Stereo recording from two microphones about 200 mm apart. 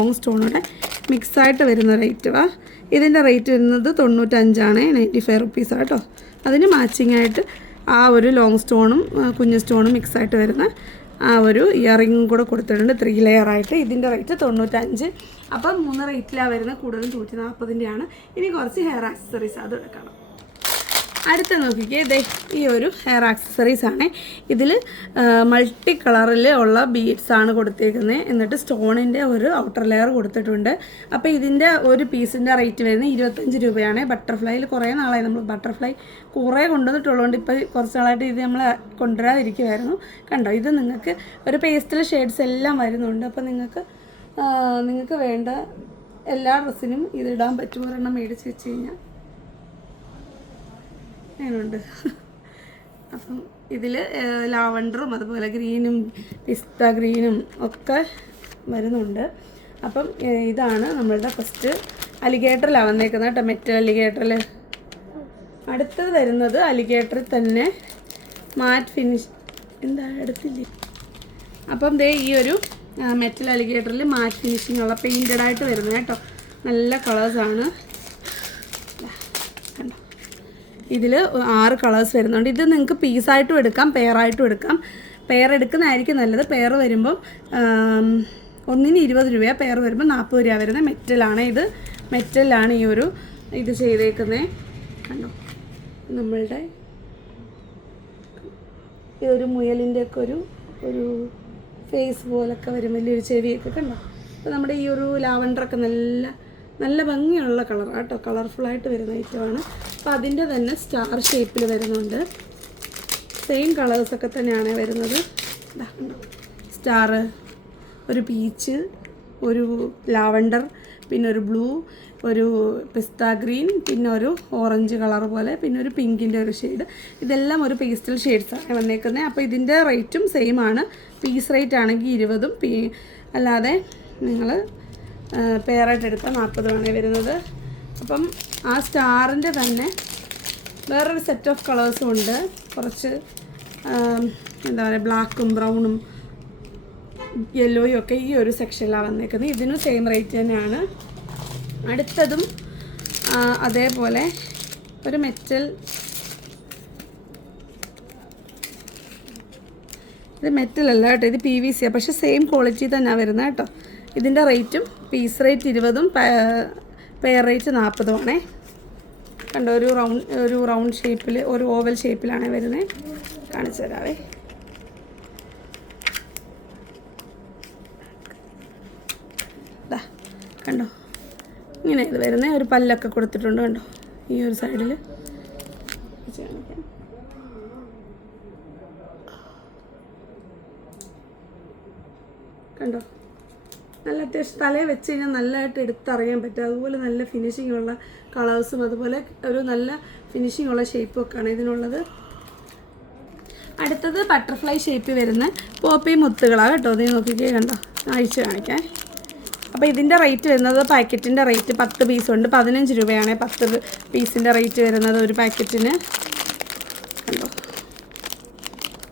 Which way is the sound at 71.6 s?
55° left (ahead or behind).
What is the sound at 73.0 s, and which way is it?
A woman's voice, 40° left (ahead or behind).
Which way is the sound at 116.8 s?
55° left (ahead or behind).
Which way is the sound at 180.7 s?
55° left (ahead or behind).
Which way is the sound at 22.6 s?
65° left (ahead or behind).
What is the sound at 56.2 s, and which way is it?
A woman's voice, 70° left (ahead or behind).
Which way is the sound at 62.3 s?
65° left (ahead or behind).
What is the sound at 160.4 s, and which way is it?
A woman's voice, 45° left (ahead or behind).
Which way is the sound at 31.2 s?
70° left (ahead or behind).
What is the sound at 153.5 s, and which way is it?
A woman's voice, 50° left (ahead or behind).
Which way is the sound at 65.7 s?
60° left (ahead or behind).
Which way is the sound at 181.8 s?
70° left (ahead or behind).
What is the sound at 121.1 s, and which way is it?
Speech, 50° left (ahead or behind).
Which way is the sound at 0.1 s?
75° left (ahead or behind).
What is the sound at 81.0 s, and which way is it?
A woman's voice, 60° left (ahead or behind).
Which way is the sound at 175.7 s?
40° left (ahead or behind).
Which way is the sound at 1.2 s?
55° left (ahead or behind).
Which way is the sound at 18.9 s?
5° left (ahead or behind).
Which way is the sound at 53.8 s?
Centre (ahead or behind).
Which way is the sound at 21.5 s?
65° left (ahead or behind).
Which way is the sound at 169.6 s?
60° left (ahead or behind).